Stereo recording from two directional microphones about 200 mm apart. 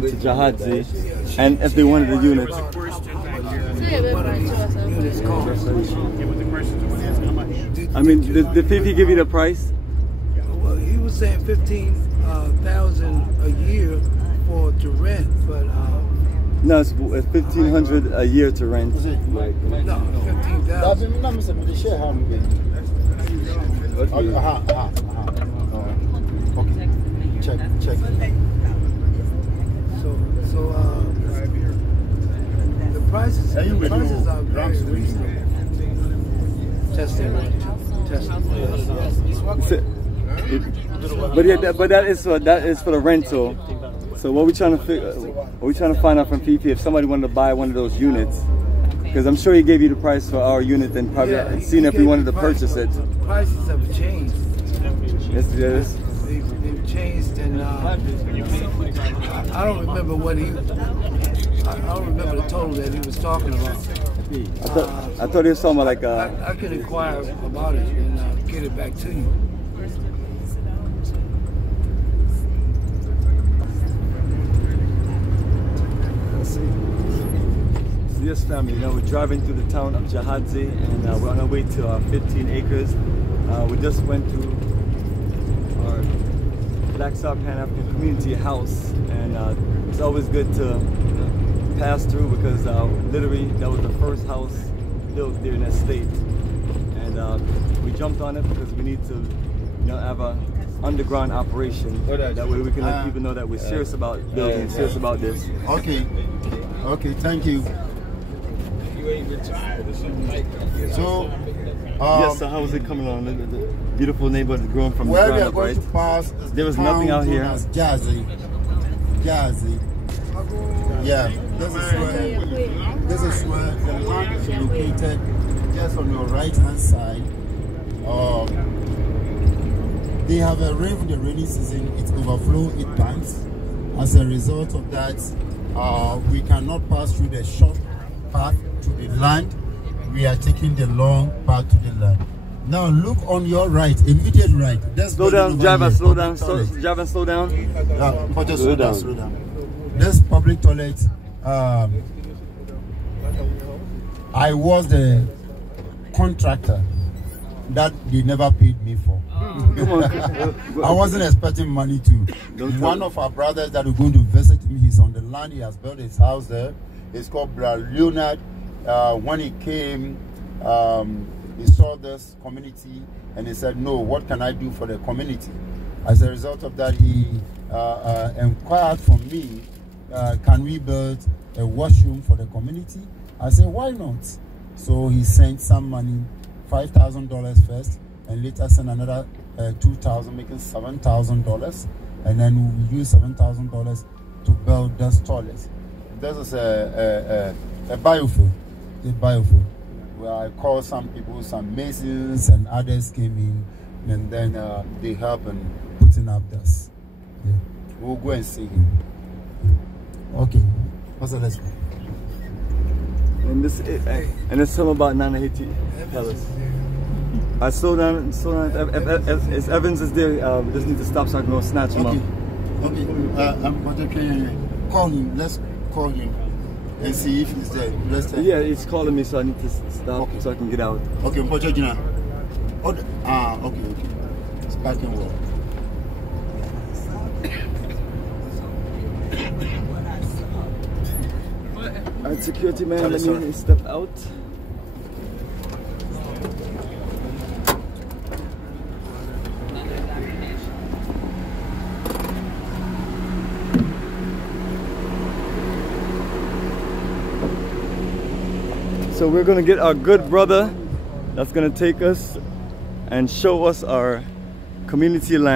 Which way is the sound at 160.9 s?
5° left (ahead or behind).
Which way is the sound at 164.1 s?
5° left (ahead or behind).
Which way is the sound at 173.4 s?
10° left (ahead or behind).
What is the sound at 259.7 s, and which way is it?
Speech, centre (ahead or behind).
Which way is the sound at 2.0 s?
15° right (ahead or behind).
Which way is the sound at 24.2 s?
35° left (ahead or behind).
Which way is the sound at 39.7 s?
5° left (ahead or behind).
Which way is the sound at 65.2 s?
15° left (ahead or behind).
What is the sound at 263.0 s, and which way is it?
Speech, 5° left (ahead or behind).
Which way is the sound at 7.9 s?
Centre (ahead or behind).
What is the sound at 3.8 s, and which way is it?
Speech, 45° left (ahead or behind).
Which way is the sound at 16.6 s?
15° left (ahead or behind).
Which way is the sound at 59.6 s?
Centre (ahead or behind).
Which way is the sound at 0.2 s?
35° right (ahead or behind).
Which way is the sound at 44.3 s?
5° left (ahead or behind).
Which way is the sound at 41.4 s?
10° left (ahead or behind).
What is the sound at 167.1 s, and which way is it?
Speech, 15° left (ahead or behind).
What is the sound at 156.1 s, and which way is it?
Speech, 10° left (ahead or behind).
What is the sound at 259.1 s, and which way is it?
Speech, 20° left (ahead or behind).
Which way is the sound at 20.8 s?
25° left (ahead or behind).